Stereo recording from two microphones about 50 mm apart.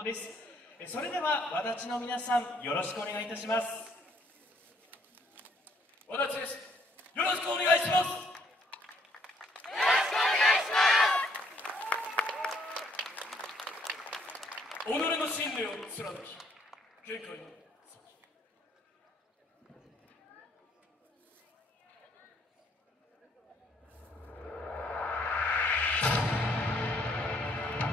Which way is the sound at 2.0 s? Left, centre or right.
Left.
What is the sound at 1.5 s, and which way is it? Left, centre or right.
Music, left.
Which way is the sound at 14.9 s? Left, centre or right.
Left.